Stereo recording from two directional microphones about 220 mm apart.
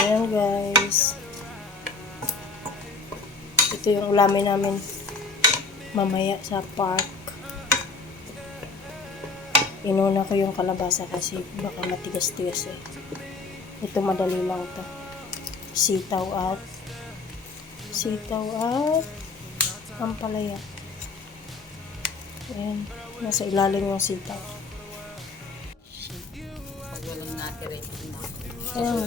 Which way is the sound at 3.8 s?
20° left (ahead or behind).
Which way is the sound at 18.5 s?
15° left (ahead or behind).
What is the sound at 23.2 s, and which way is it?
A woman's voice, 15° left (ahead or behind).